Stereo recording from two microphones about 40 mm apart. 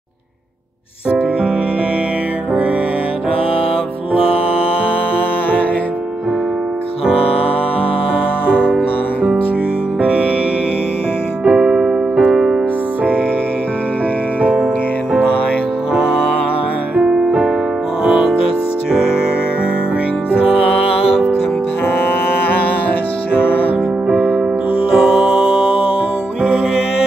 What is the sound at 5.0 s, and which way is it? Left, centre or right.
Music, left.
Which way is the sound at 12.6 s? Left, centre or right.
Right.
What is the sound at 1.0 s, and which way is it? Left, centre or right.
Music, right.